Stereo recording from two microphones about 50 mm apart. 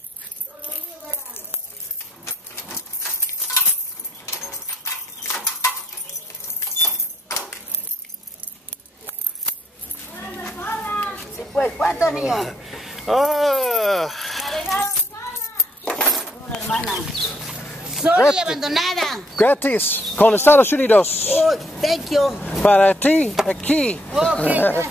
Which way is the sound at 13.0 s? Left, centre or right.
Centre.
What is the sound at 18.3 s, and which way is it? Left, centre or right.
Speech, centre.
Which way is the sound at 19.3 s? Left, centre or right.
Left.